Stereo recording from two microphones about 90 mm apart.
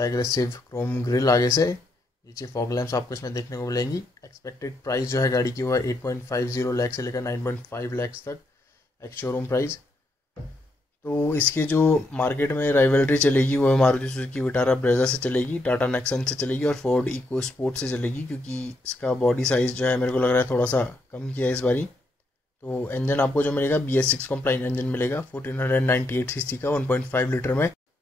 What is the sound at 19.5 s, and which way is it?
Speech, 15° left (ahead or behind).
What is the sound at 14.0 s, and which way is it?
Speech, 10° left (ahead or behind).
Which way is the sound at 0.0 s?
40° left (ahead or behind).